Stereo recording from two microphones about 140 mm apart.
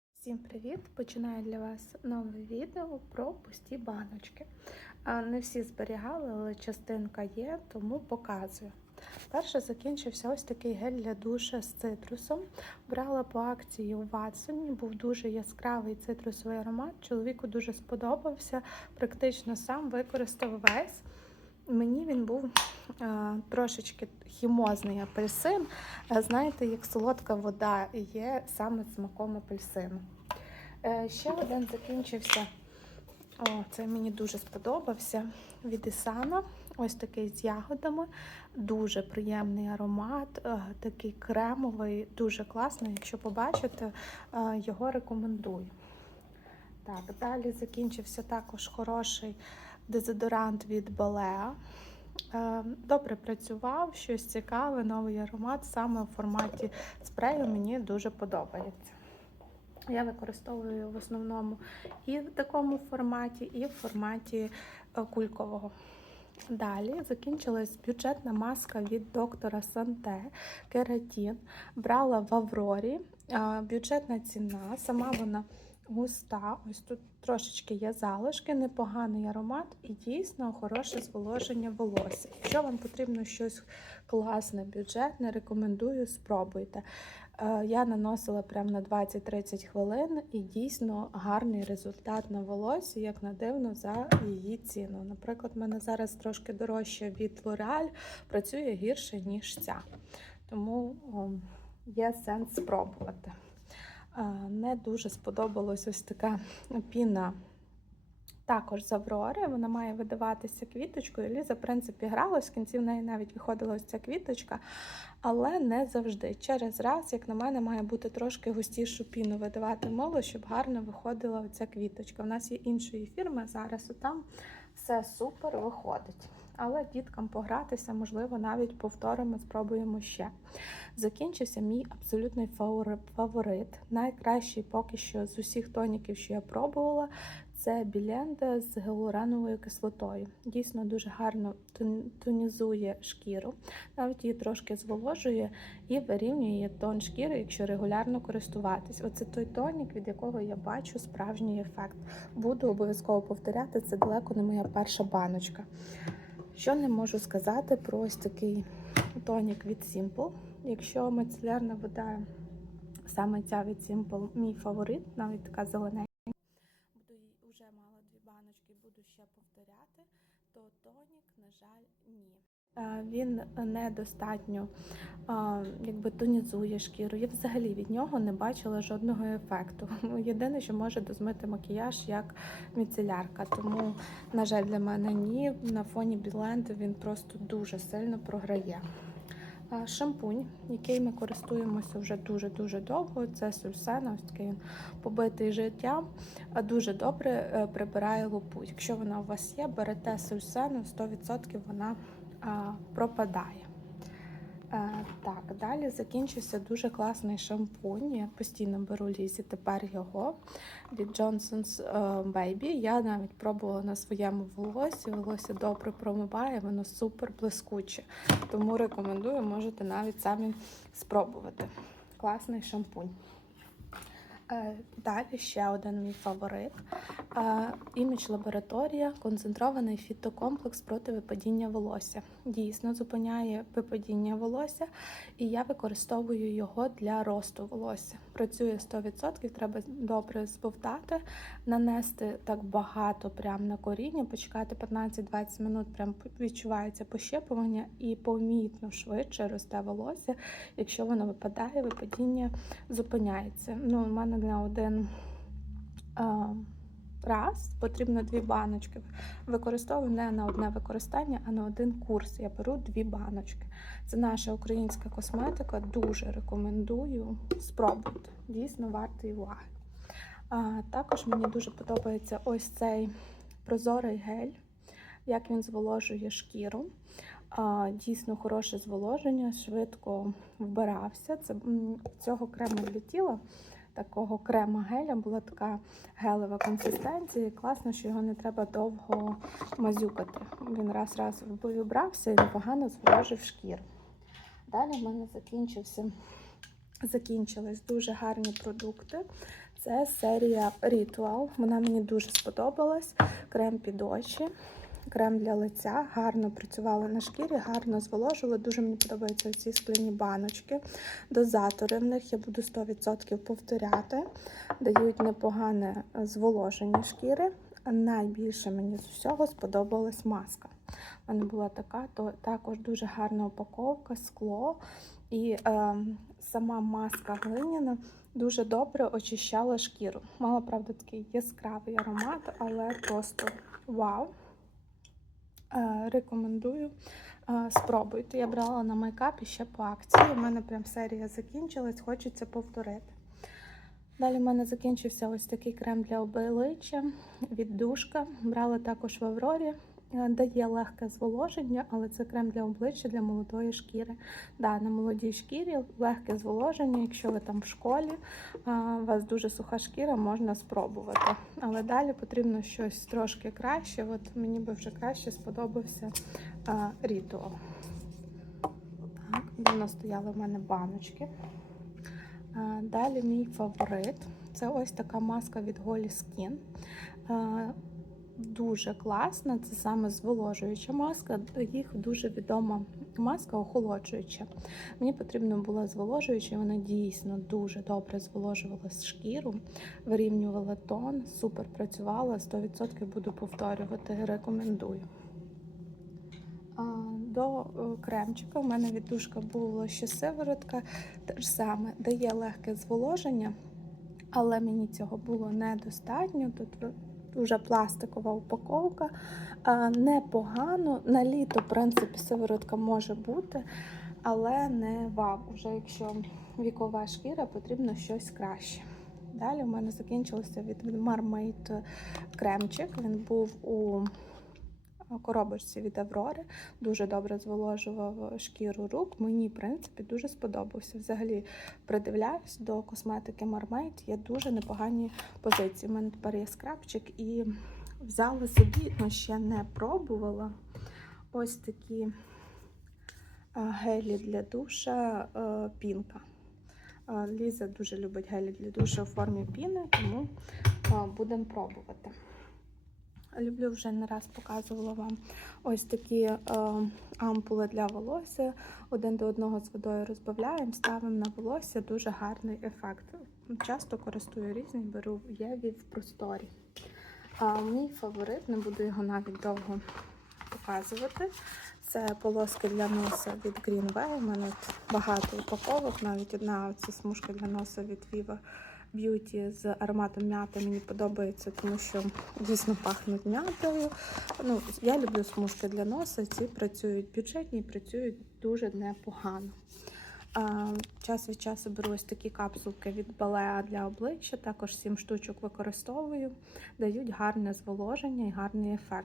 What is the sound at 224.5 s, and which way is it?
A woman's voice, 15° left (ahead or behind).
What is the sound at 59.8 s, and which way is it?
A woman's voice, 15° left (ahead or behind).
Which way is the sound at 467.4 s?
25° left (ahead or behind).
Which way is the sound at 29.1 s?
15° left (ahead or behind).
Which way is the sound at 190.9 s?
5° right (ahead or behind).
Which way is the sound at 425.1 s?
5° right (ahead or behind).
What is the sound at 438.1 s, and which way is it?
A woman's voice, 30° right (ahead or behind).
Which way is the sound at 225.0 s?
5° right (ahead or behind).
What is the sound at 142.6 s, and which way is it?
A woman's voice, 10° right (ahead or behind).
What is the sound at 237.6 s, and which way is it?
A woman's voice, 5° right (ahead or behind).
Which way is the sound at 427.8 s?
10° right (ahead or behind).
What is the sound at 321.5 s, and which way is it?
Speech, 10° right (ahead or behind).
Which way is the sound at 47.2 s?
15° left (ahead or behind).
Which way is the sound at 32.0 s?
5° left (ahead or behind).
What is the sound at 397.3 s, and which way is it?
Speech, 5° left (ahead or behind).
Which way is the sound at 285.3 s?
10° right (ahead or behind).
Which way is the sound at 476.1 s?
20° right (ahead or behind).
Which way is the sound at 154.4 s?
35° right (ahead or behind).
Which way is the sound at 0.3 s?
5° right (ahead or behind).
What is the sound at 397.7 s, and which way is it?
Speech, 10° right (ahead or behind).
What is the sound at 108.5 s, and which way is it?
A woman's voice, 10° right (ahead or behind).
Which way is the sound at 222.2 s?
10° left (ahead or behind).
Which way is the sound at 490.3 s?
15° right (ahead or behind).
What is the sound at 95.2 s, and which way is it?
A woman's voice, centre (ahead or behind).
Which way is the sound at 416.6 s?
25° left (ahead or behind).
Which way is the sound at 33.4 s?
5° left (ahead or behind).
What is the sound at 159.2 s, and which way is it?
A woman's voice, 5° right (ahead or behind).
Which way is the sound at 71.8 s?
10° right (ahead or behind).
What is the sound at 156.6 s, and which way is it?
A woman's voice, centre (ahead or behind).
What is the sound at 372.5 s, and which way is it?
A woman's voice, 5° right (ahead or behind).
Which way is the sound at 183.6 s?
25° right (ahead or behind).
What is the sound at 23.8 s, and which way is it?
A woman's voice, 5° right (ahead or behind).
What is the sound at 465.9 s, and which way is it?
Speech, 30° left (ahead or behind).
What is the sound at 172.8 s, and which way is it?
A woman's voice, 10° right (ahead or behind).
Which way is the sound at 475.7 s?
35° right (ahead or behind).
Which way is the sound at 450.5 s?
Centre (ahead or behind).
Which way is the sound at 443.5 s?
5° right (ahead or behind).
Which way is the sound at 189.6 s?
Centre (ahead or behind).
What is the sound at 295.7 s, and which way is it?
Speech, 25° left (ahead or behind).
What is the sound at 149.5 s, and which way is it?
A woman's voice, 10° left (ahead or behind).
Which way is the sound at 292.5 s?
Centre (ahead or behind).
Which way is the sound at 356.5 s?
10° right (ahead or behind).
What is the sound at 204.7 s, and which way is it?
A woman's voice, 15° left (ahead or behind).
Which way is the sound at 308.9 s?
25° right (ahead or behind).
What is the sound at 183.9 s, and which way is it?
A woman's voice, centre (ahead or behind).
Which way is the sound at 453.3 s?
Centre (ahead or behind).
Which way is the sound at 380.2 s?
5° right (ahead or behind).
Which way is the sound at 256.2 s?
5° right (ahead or behind).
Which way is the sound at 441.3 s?
5° right (ahead or behind).